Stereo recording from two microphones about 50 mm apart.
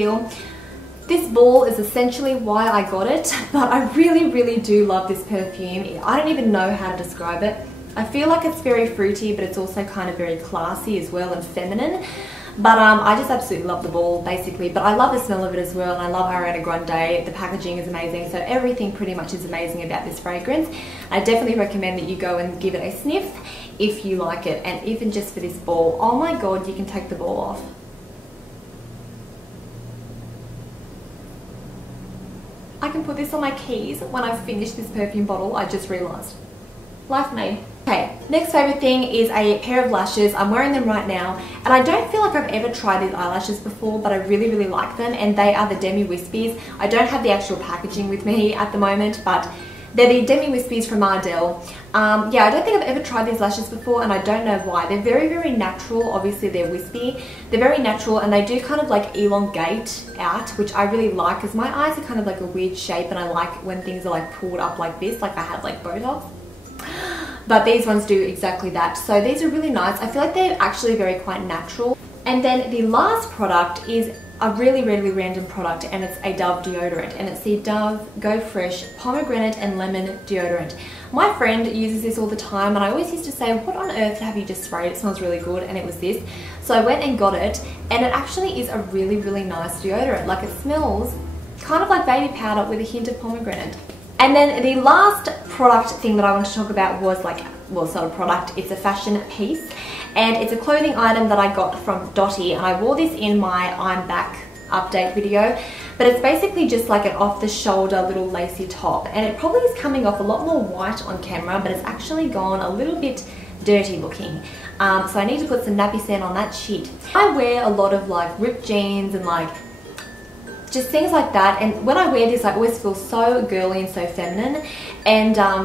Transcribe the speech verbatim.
This ball is essentially why I got it, but I really, really do love this perfume. I don't even know how to describe it. I feel like it's very fruity, but it's also kind of very classy as well and feminine. But um, I just absolutely love the ball, basically. But I love the smell of it as well, and I love Ariana Grande. The packaging is amazing, so everything pretty much is amazing about this fragrance. I definitely recommend that you go and give it a sniff if you like it, and even just for this ball. Oh my god, you can take the ball off. I can put this on my keys when I finish this perfume bottle, I just realised. Life made. Okay, next favourite thing is a pair of lashes. I'm wearing them right now, and I don't feel like I've ever tried these eyelashes before, but I really, really like them, and they are the Demi Wispies. I don't have the actual packaging with me at the moment, but they're the Demi Wispies from Ardell. Um, yeah, I don't think I've ever tried these lashes before, and I don't know why. They're very, very natural. Obviously, they're wispy. They're very natural, and they do kind of like elongate out, which I really like, because my eyes are kind of like a weird shape, and I like when things are like pulled up like this, like I have like Botox. But these ones do exactly that. So these are really nice. I feel like they're actually very quite natural. And then the last product is a really, really random product, and it's a Dove deodorant, and it's the Dove Go Fresh Pomegranate and Lemon Deodorant. My friend uses this all the time, and I always used to say, what on earth have you just sprayed? It smells really good, and it was this. So I went and got it, and it actually is a really, really nice deodorant. Like, it smells kind of like baby powder with a hint of pomegranate. And then the last product thing that I want to talk about was like, well, it's not a product, it's a fashion piece. And it's a clothing item that I got from Dottie, and I wore this in my I'm Back update video. But it's basically just like an off-the-shoulder little lacy top. And it probably is coming off a lot more white on camera, but it's actually gone a little bit dirty looking. Um, so I need to put some nappy sand on that shit. I wear a lot of like ripped jeans and like just things like that, and when I wear this I always feel so girly and so feminine, and um,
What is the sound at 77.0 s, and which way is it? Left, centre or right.
A woman's voice, centre.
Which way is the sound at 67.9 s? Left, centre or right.
Centre.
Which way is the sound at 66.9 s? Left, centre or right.
Centre.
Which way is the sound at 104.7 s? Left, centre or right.
Centre.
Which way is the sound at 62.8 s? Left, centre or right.
Centre.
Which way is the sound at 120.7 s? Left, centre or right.
Centre.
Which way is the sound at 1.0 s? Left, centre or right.
Centre.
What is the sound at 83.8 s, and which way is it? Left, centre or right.
A woman's voice, centre.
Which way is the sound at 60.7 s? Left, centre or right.
Centre.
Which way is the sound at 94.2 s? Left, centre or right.
Centre.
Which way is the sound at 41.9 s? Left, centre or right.
Centre.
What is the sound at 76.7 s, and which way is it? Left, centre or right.
Speech, centre.